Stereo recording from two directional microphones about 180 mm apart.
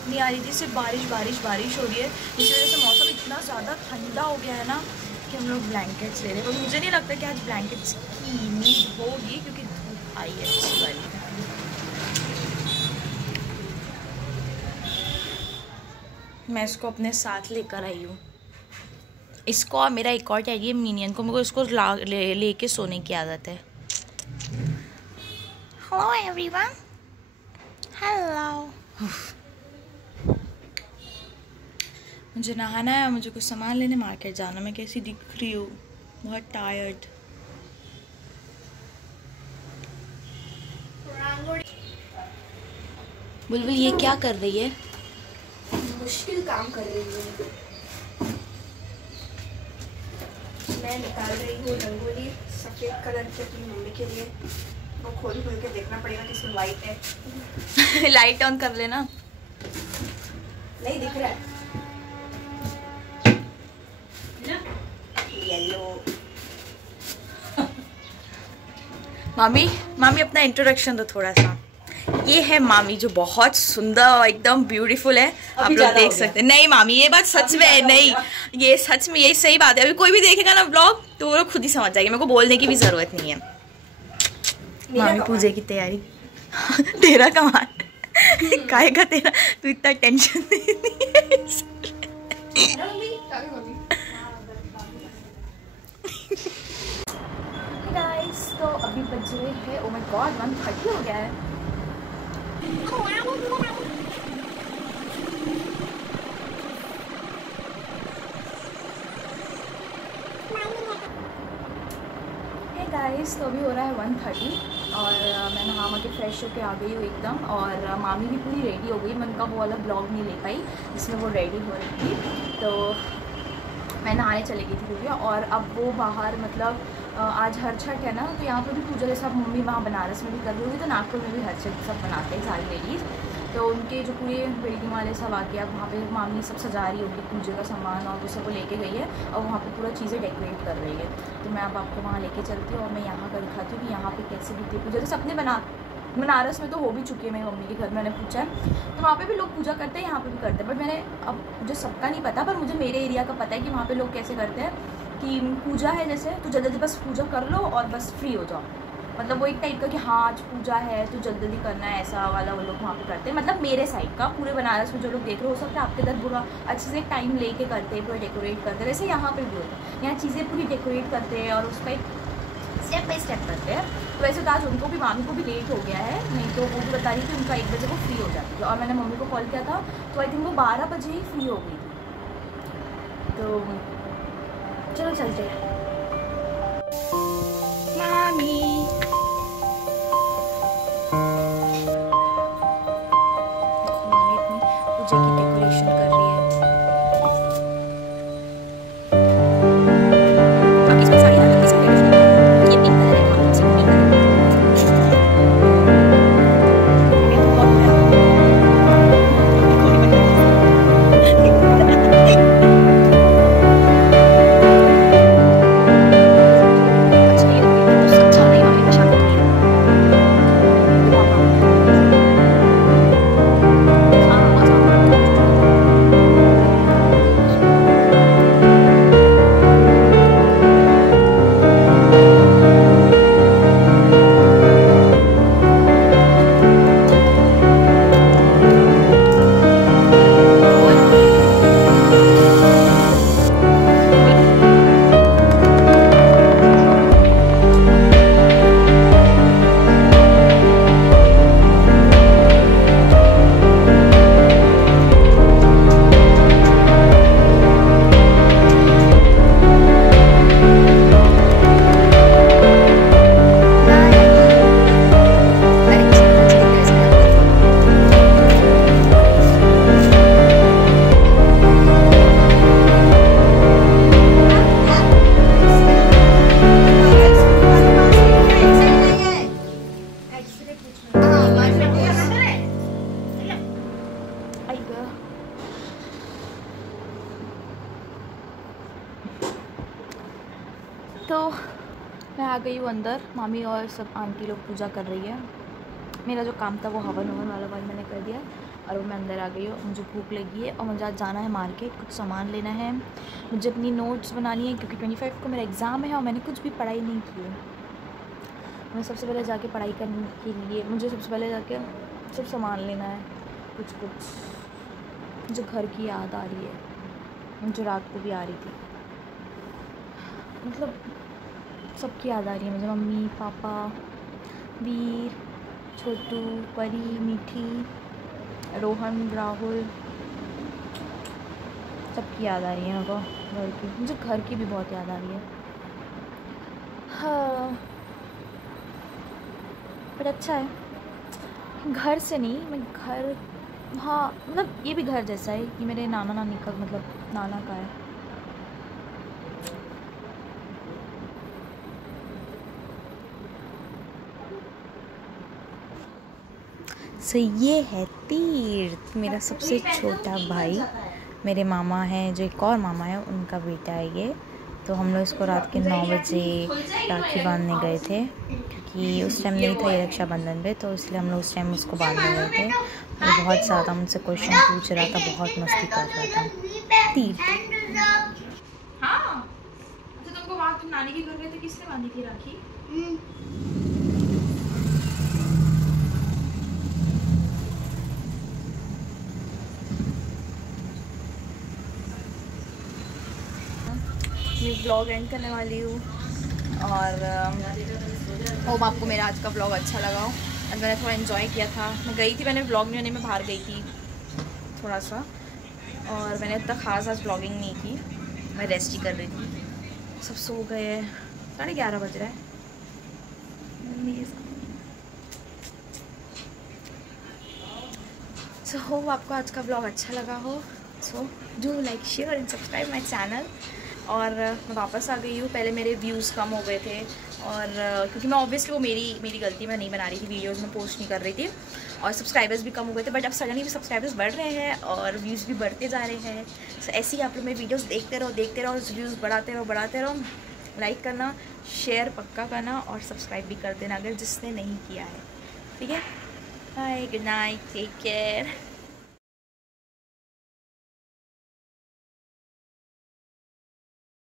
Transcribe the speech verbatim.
नहीं आ रही थी, सिर्फ बारिश बारिश बारिश हो रही है। इस वजह से मौसम इतना ज़्यादा ठंडा हो गया है ना कि हम लोग ब्लैंकेट्स ले रहे हैं। पर मुझे नहीं लगता कि आज ब्लैंकेट्स की नीड होगी क्योंकि धूप आई है अच्छी वाली। मैं इसको अपने साथ लेकर आई हूँ। इसको और मेरा एक और टेडी है मिनियन को, मेरे को इसको ला ले, ले के सोने की आदत है। Hello everyone, hello. मुझे नहाना है, मुझे कुछ सामान लेने मार्केट जाना। मैं कैसी दिख रही हूँ? बहुत टायर्ड। बुलबुल ये क्या कर रही है? मुश्किल काम कर रही है। मैं निकाल रही हूँ रंगोली सफ़ेद कलर की अपनी मम्मी के लिए। वो खोल खोल के देखना पड़ेगा कि इसमें लाइट है। लाइट ऑन कर लेना। नहीं दिख रहा है। येलो। मामी मामी अपना इंट्रोडक्शन दो थोड़ा सा। ये है मामी जो बहुत सुंदर और एकदम ब्यूटीफुल है। आप लोग देख सकते हैं। नहीं मामी ये बात सच में है। नहीं ये सच में यही सही बात है। अभी कोई भी देखेगा ना ब्लॉग तो वो लोग खुद ही समझ जाएंगे। मेरे को बोलने की भी जरूरत नहीं है। मामी पूजे की तैयारी। तेरा कमाल काहेगा तेरा? तू इतना टेंशन गाइस तो अभी बज रहे हैं oh my God one thirty हो गया है। हे गाइस तो अभी हो रहा है वन थर्टी और मैं नहा के फ्रेश होके आ गई हूँ एकदम। और मामी भी पूरी रेडी हो गई। मैं उनका वो वाला ब्लॉग नहीं ले पाई जिसमें वो रेडी हो रही थी, तो मैं नहाने चली गई थी भैया। और अब वो बाहर मतलब आज हर छठ है ना, तो यहाँ पर भी पूजा जैसा मम्मी वहाँ बनारस में भी कर रही होगी, तो नागपुर में भी हर छठ सब बनाते हैं सारी लेडीज़। तो उनके जो पूरे बिल्डिंग वाले सब आके अब वहाँ पे मामी सब सजा रही होगी पूजे का सामान और वो सब वो लेके गई है और वहाँ पे पूरा चीज़ें डेकोरेट कर रही है। तो मैं अब आपको वहाँ लेके चलती हूँ और मैं यहाँ का दिखाती हूँ कि यहाँ पे कैसे दिखती है पूजा। जैसे अपने बना बनारस में तो हो भी चुकी है मेरी मम्मी के घर, मैंने पूछा है तो वहाँ पे भी लोग पूजा करते हैं, यहाँ पे भी करते हैं। बट मैंने अब मुझे सबका नहीं पता, पर मुझे मेरे एरिया का पता है कि वहाँ पे लोग कैसे करते हैं कि पूजा है जैसे तो जल्दी जल्दी बस पूजा कर लो और बस फ्री हो जाओ। मतलब वो एक टाइप का कि हाँ आज पूजा है तो जल्दी जल्दी करना है, ऐसा वाला वो लोग वहाँ पे करते हैं। मतलब मेरे साइड का पूरे बनारस में जो लोग देख रहे हो सकते हैं आपके इधर पूरा अच्छे से टाइम लेके करते हैं, पूरा डेकोरेट करते हैं। वैसे यहाँ पे भी होता है, यहाँ चीज़ें पूरी डेकोरेट करते हैं और उसका एक स्टेप बाई स्टेप करते हैं। तो वैसे तो आज उनको भी मामी को भी लेट हो गया है, नहीं तो वो भी बता रही थी उनका एक बजे वो फ्री हो जाती है। और मैंने मम्मी को कॉल किया था तो आई थिंक वो बारह बजे ही फ्री हो गई थी। तो चलो चलते हैं। मामी मामी अपनी पूजा की डेकोरेशन कर रही है। तो मैं आ गई हूँ अंदर। मामी और सब आंटी लोग पूजा कर रही है। मेरा जो काम था वो हवन हवन वाला बात मैंने कर दिया और वो मैं अंदर आ गई हूँ। मुझे भूख लगी है और मुझे आज जाना है मार्केट, कुछ सामान लेना है। मुझे अपनी नोट्स बनानी है क्योंकि पच्चीस को मेरा एग्ज़ाम है और मैंने कुछ भी पढ़ाई नहीं की है। मैं सबसे पहले जाके पढ़ाई करने के लिए मुझे सबसे पहले जाके सब सामान लेना है। कुछ कुछ मुझे घर की याद आ रही है, मुझे रात को भी आ रही थी, मतलब सबकी याद आ रही है मुझे। मम्मी, पापा, वीर, छोटू, परी, मीठी, रोहन, राहुल, सबकी याद आ रही है मेरे को घर की। मुझे घर की भी बहुत याद आ रही है। हाँ, पर अच्छा है घर से नहीं, मैं घर, हाँ मतलब ये भी घर जैसा है। ये मेरे नाना नानी का, मतलब नाना का है। सो ये है तीर्थ, मेरा सबसे छोटा भाई। मेरे मामा हैं, जो एक और मामा है उनका बेटा है ये। तो हम लोग इसको रात के नौ बजे राखी बांधने गए थे क्योंकि उस टाइम नहीं था ये रक्षाबंधन पे, तो इसलिए हम लोग उस टाइम उसको बांधने गए थे। और बहुत ज़्यादा मुझसे क्वेश्चन पूछ रहा था, बहुत मस्ती कर रहा था तीर्थ। हाँ, अच्छा तुमको वहाँ तुम नानी के घर गए थे, किसने बांधी थी राखी? मैं व्लॉग एंड करने वाली हूँ और होप आपको मेरा आज का व्लॉग अच्छा लगा हो। आज मैंने थोड़ा एंजॉय किया था। मैं गई थी, मैंने व्लॉग नहीं होने में बाहर गई थी थोड़ा सा, और मैंने उतना ख़ास आज व्लॉगिंग नहीं की। मैं रेस्ट ही कर रही थी। सब सो गए, साढ़े ग्यारह बज रहा है। सो होप आपको आज का व्लॉग अच्छा लगा हो। So do like, share and subscribe my channel. और मैं वापस आ गई हूँ। पहले मेरे व्यूज़ कम हो गए थे और क्योंकि मैं ऑब्वियसली वो मेरी मेरी गलती, मैं नहीं बना रही थी वीडियोज़, में पोस्ट नहीं कर रही थी, और सब्सक्राइबर्स भी कम हो गए थे। बट अब सडनली भी सब्सक्राइबर्स बढ़ रहे हैं और व्यूज़ भी बढ़ते जा रहे हैं। सो ऐसे ही आप लोग मेरी वीडियोज़ देखते रहो देखते रहो व्यूज़ बढ़ाते रहो बढ़ाते रहो लाइक करना, शेयर पक्का करना और सब्सक्राइब भी कर देना अगर जिसने नहीं किया है। ठीक है, bye, good night, take care.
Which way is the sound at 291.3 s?
5° left (ahead or behind).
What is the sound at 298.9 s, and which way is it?
Speech, centre (ahead or behind).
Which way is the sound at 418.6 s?
5° left (ahead or behind).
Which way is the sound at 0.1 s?
5° left (ahead or behind).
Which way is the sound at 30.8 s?
5° right (ahead or behind).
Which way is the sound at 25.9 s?
Centre (ahead or behind).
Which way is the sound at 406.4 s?
5° left (ahead or behind).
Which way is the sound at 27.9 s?
Centre (ahead or behind).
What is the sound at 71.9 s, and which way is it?
Speech, 15° left (ahead or behind).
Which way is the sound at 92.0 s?
20° left (ahead or behind).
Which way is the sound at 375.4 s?
10° left (ahead or behind).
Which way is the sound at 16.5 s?
10° left (ahead or behind).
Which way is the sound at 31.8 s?
30° left (ahead or behind).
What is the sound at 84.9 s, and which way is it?
Speech, 10° left (ahead or behind).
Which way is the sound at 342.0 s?
10° left (ahead or behind).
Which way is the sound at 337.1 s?
20° left (ahead or behind).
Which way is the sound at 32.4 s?
35° left (ahead or behind).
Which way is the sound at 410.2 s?
5° right (ahead or behind).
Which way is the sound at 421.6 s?
10° left (ahead or behind).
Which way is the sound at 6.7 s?
5° left (ahead or behind).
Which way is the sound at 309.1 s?
15° left (ahead or behind).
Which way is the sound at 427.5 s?
5° left (ahead or behind).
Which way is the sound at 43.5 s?
35° left (ahead or behind).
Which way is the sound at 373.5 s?
5° right (ahead or behind).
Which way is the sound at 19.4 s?
10° left (ahead or behind).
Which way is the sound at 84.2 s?
30° left (ahead or behind).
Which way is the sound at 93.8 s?
15° left (ahead or behind).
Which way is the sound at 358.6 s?
10° right (ahead or behind).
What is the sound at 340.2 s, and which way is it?
A woman's voice, 15° left (ahead or behind).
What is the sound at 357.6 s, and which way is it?
A child's voice, 20° right (ahead or behind).